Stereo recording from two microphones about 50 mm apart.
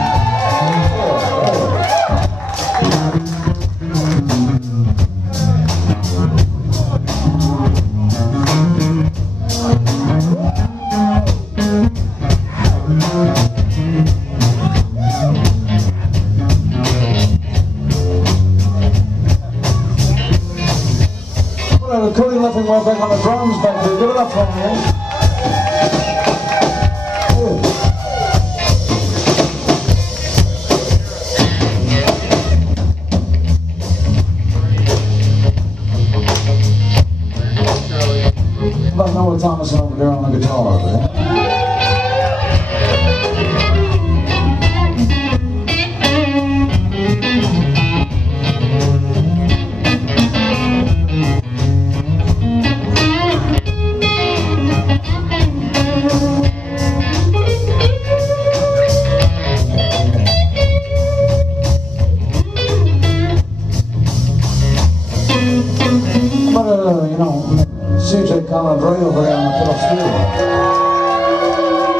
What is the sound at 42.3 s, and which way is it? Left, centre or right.
Music, left.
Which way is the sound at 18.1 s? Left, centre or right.
Centre.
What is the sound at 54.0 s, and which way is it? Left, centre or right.
Music, centre.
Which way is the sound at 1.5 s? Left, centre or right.
Centre.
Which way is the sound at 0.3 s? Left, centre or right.
Left.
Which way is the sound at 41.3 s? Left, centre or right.
Centre.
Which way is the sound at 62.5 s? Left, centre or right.
Centre.